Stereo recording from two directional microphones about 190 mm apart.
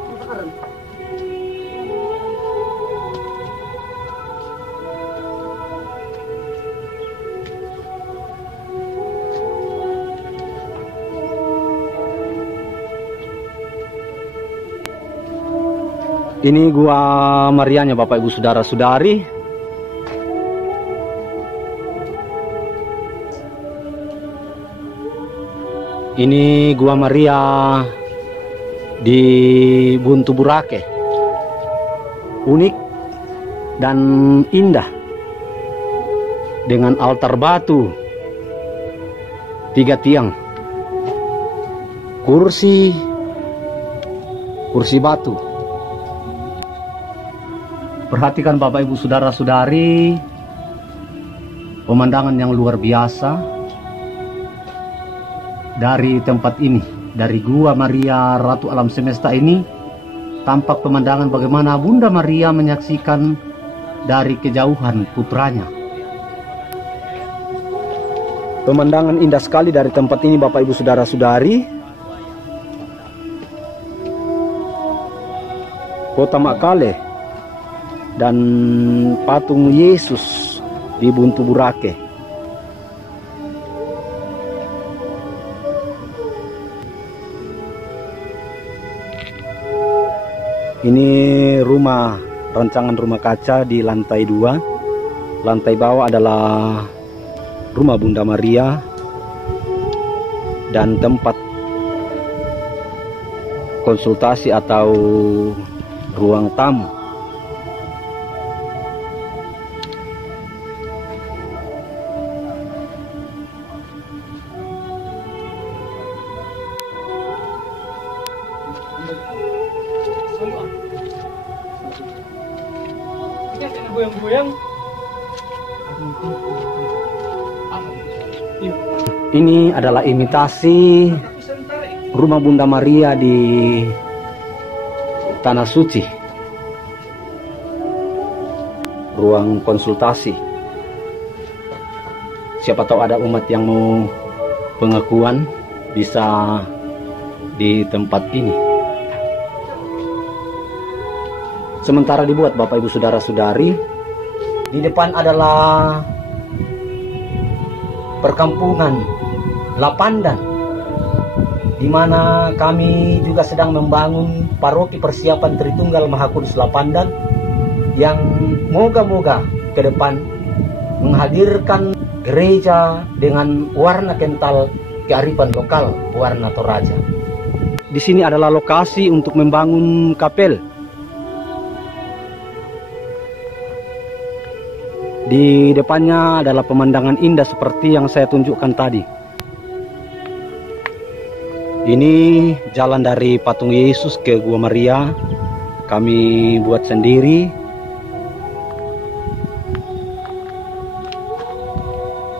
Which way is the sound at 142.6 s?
10° left (ahead or behind).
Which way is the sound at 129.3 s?
10° left (ahead or behind).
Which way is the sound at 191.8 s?
5° left (ahead or behind).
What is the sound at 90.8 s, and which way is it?
Speech, 15° left (ahead or behind).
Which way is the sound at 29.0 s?
Centre (ahead or behind).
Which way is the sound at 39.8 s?
10° left (ahead or behind).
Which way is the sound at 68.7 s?
15° left (ahead or behind).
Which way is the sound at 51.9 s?
15° right (ahead or behind).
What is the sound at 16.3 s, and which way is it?
A man's voice, 15° left (ahead or behind).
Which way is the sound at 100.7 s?
5° left (ahead or behind).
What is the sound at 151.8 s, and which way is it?
Speech, 10° left (ahead or behind).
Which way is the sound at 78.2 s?
10° left (ahead or behind).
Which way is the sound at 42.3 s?
20° left (ahead or behind).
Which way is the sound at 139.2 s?
15° left (ahead or behind).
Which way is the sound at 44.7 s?
20° left (ahead or behind).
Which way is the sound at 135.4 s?
10° left (ahead or behind).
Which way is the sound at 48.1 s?
10° right (ahead or behind).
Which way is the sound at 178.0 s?
10° left (ahead or behind).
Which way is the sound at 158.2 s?
15° right (ahead or behind).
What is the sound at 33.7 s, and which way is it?
Speech, 10° left (ahead or behind).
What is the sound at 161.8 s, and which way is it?
Speech, 15° right (ahead or behind).